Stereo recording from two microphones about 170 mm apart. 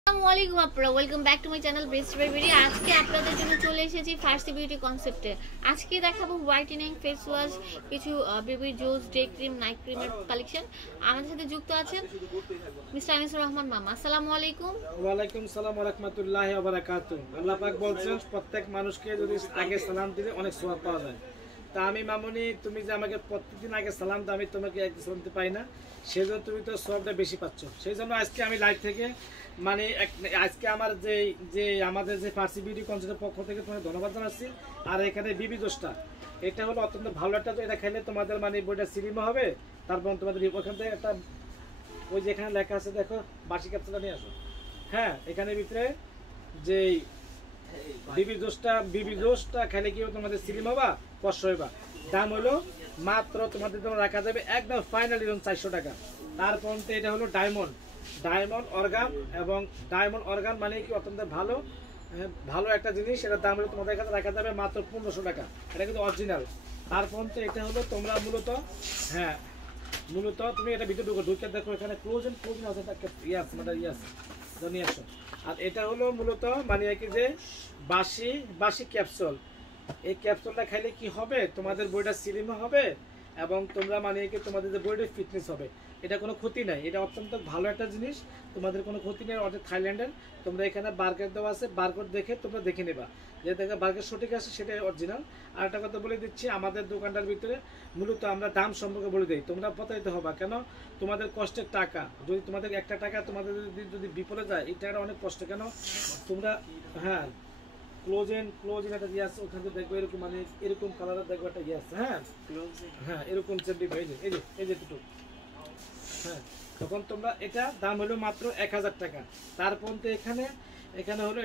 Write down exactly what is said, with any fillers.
আসসালামু আলাইকুম আপনারা, welcome back to my channel best by video. আজকে আপনাদের জন্য চলে এসেছি ফার্সি বিউটি কনসেপ্টে। আজকে দেখাবো হোয়াইটেনিং ফেস ওয়াশ, কিছু baby juice, day cream, night ক্রিমের কালেকশন। আমাদের সাথে যুক্ত আছেন মিস্টার আনিসুর রহমান মামা। আসসালামু আলাইকুম। ওয়া আলাইকুম সালাম ওয়া রাহমাতুল্লাহি ওয়া বারাকাতুহু। আল্লাহ পাক বলছেন প্রত্যেক মানুষকে যদি আগে সালাম দিলে অনেক সওয়াব পাওয়া যায়। তা আমি মামুনি, তুমি যে আমাকে প্রত্যেকদিন আগে সালাম দাও, আমি তোমাকে একদিন সালাম দিতে পাই না, সেজন্য তুমি তো সবটা বেশি পাচ্ছ। সেই জন্য আজকে আমি লাইভ থেকে মানে আজকে আমার যে যে আমাদের যে ফার্সি বিউটি কনসেপ্টের পক্ষ থেকে তোমাকে ধন্যবাদ জানাচ্ছি। আর এখানে বিবি দোষটা এটা হলো অত্যন্ত ভালো একটা, এটা খেলে তোমাদের মানে বইটা সিলিমা হবে। তারপর তোমাদের ওখান থেকে একটা ওই যেখানে লেখা আছে দেখো, বাসি ক্যাপসুলটা নিয়ে আসো। হ্যাঁ, এখানে ভিতরে যে বিবি দোষটা বিবি দোষটা খেলে কি তোমাদের সিলিম হবা, কষ্ট হইবা। দাম হলো মাত্র তোমাদের জন্য রাখা যাবে একদম ফাইনাল এরকম চারশো টাকা। তারপর এটা হলো ডায়মন্ড ডায়মন্ড অর্গান, এবং ডায়মন্ড অর্গান মানে কি অত্যন্ত ভালো ভালো একটা জিনিস। এটার দাম হলো তোমাদের কাছে রাখা যাবে মাত্র পনেরোশো টাকা। এটা কিন্তু অরিজিনাল। তারপর এটা হলো তোমরা মূলত হ্যাঁ মূলত তুমি এটা ভিতরে ঢুকো, ঢুকে দেখো এখানে ক্লোজেন ক্লোজেন আছে, ইয়াস মানে ইয়াস নিয়ে আসো। আর এটা হলো মূলত মানে কি যে বাসি বাসি ক্যাপসুল। এই ক্যাপসুলটা খাইলে কি হবে, তোমাদের বডিটা স্লিম হবে এবং তোমরা মানে কি তোমাদের যে বডির ফিটনেস হবে। এটা কোনো ক্ষতি নাই, এটা অত্যন্ত ভালো একটা জিনিস, তোমাদের কোনো ক্ষতি নেই। অর্থাৎ থাইল্যান্ডের তোমরা এখানে বারকোড দেওয়া আছে, বারকোড দেখে তোমরা দেখে নেবা যে দেখো বারকোড সঠিক আছে, সেটাই অরিজিনাল। আর একটা কথা বলে দিচ্ছি, আমাদের দোকানটার ভিতরে মূলত আমরা দাম সম্পর্কে বলে দিই, তোমরা প্রতারিত হবা কেন, তোমাদের কষ্টের টাকা যদি তোমাদের একটা টাকা তোমাদের যদি যদি বিপদে যায়, এটা অনেক কষ্ট। কেন তোমরা হ্যাঁ ক্লোজেন ক্লোজেন একটা ইয়ে আছে, ওখান থেকে দেখবো এরকম মানে এরকম কালারের দেখবো একটা ইয়ে আছে। হ্যাঁ হ্যাঁ এরকম চেম্বি এই যে এই যে এই যে দুটো। হ্যাঁ, তখন তোমরা এটা দাম হলো মাত্র এক হাজার টাকা। তারপর এখানে এখানে হলো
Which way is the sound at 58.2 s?
15° left (ahead or behind).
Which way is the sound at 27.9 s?
Centre (ahead or behind).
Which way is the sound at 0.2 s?
45° right (ahead or behind).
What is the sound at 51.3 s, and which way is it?
Speech, centre (ahead or behind).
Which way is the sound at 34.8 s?
Centre (ahead or behind).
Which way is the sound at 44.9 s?
10° left (ahead or behind).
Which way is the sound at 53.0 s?
15° left (ahead or behind).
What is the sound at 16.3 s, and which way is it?
A man's voice, centre (ahead or behind).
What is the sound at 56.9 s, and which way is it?
Speech, centre (ahead or behind).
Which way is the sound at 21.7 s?
Centre (ahead or behind).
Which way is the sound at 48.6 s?
5° left (ahead or behind).